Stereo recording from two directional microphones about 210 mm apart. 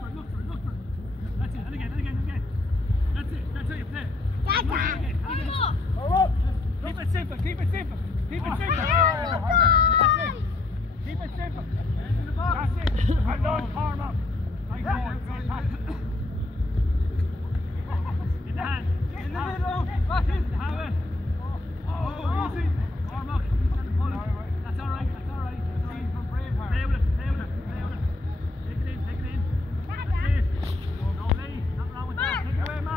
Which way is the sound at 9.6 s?
45° right (ahead or behind).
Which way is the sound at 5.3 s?
30° left (ahead or behind).